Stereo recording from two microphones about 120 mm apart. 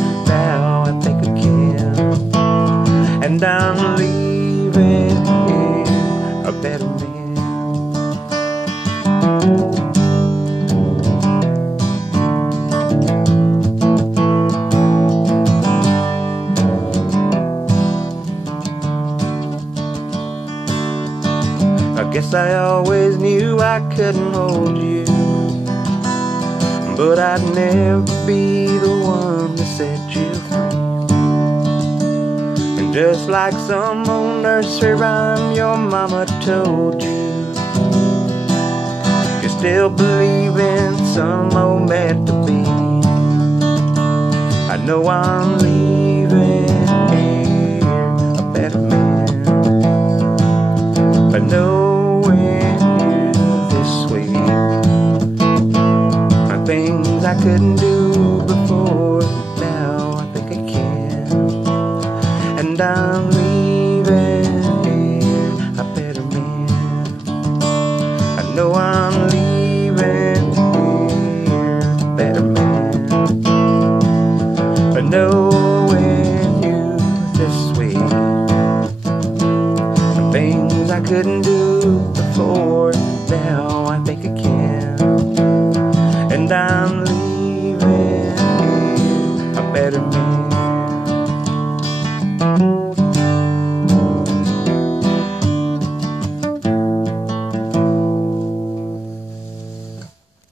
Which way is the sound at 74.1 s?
30° left (ahead or behind).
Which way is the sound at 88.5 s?
25° left (ahead or behind).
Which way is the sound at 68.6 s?
5° left (ahead or behind).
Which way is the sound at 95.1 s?
55° left (ahead or behind).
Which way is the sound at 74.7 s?
5° left (ahead or behind).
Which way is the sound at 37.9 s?
70° left (ahead or behind).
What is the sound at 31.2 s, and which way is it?
Music, 30° left (ahead or behind).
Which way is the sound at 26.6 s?
5° left (ahead or behind).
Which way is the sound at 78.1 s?
25° left (ahead or behind).